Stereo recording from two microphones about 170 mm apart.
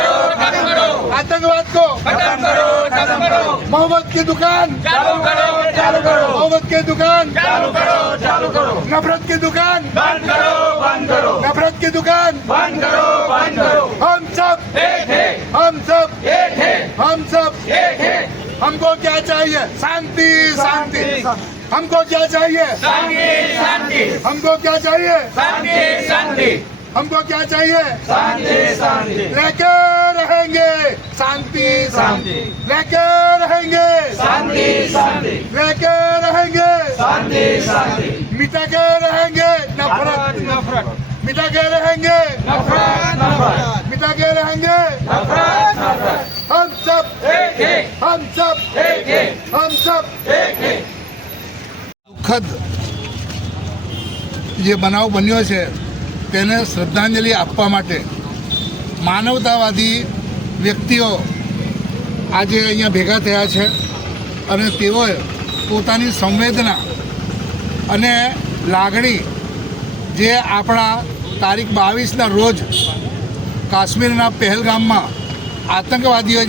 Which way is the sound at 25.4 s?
5° right (ahead or behind).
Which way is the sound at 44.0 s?
20° right (ahead or behind).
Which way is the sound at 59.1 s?
5° right (ahead or behind).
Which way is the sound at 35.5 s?
15° right (ahead or behind).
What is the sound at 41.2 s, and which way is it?
Speech, 15° right (ahead or behind).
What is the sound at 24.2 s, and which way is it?
Speech, 20° right (ahead or behind).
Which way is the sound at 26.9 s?
20° right (ahead or behind).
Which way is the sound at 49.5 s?
20° right (ahead or behind).